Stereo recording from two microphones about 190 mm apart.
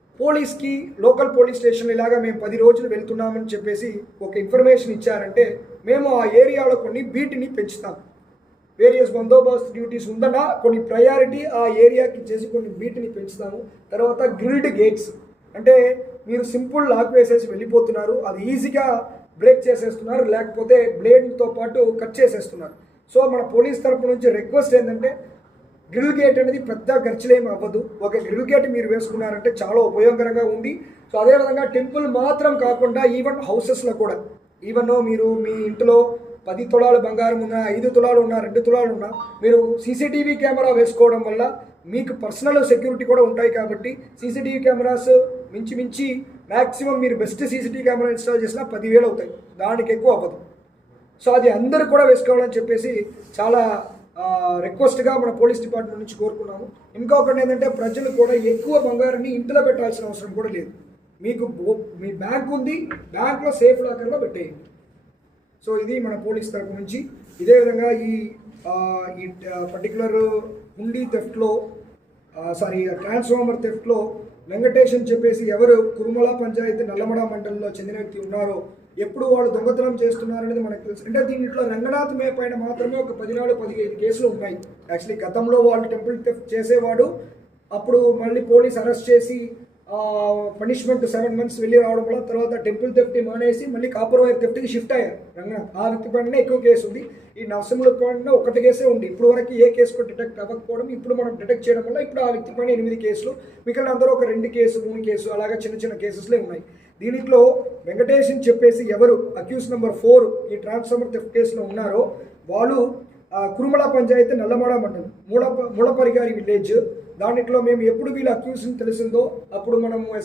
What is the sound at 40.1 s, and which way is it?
A man's voice, centre (ahead or behind).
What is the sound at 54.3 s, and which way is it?
A man's voice, 5° left (ahead or behind).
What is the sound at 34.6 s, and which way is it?
A man's voice, 5° left (ahead or behind).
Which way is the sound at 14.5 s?
5° left (ahead or behind).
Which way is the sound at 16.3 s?
5° left (ahead or behind).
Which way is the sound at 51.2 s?
Centre (ahead or behind).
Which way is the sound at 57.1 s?
10° left (ahead or behind).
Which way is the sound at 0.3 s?
Centre (ahead or behind).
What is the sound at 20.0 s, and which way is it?
A man's voice, 5° left (ahead or behind).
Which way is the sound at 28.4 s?
5° left (ahead or behind).